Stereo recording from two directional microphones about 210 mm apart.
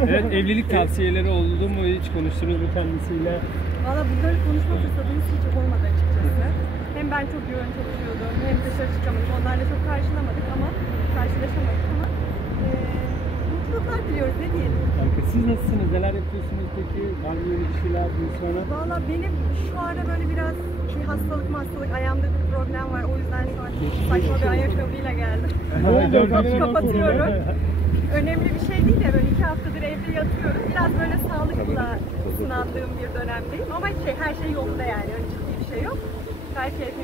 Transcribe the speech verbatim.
Evet, evlilik tavsiyeleri oldu mu? Hiç konuştunuz mu kendisiyle? Valla bunları konuşma fırsatımız hiç olmadı açıkçası. Hem ben çok yoğun çalışıyordum, hem dışarı çıkamadım. Onlarla çok karşılamadık ama, karşılaşamadık ama e, mutluluklar diliyoruz, ne diyelim. Kanka, siz nasılsınız? Neler yapıyorsunuz peki? Var mı yeni bir şeyler bunun sonra? Valla benim şu ara böyle biraz bir hastalık hastalık ayağımda bir problem var. O yüzden şu an saçma bir ayakkabıyla geldim. Kapatıyorum. Önemli bir şey değil de böyle iki haftadır evde yatıyorum. Biraz böyle sağlıkla sınandığım bir dönemdeyim ama şey, her şey yolunda yani. Öyle ciddi bir şey yok. Belki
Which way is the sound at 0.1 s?
35° left (ahead or behind).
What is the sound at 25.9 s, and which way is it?
Speech, 30° left (ahead or behind).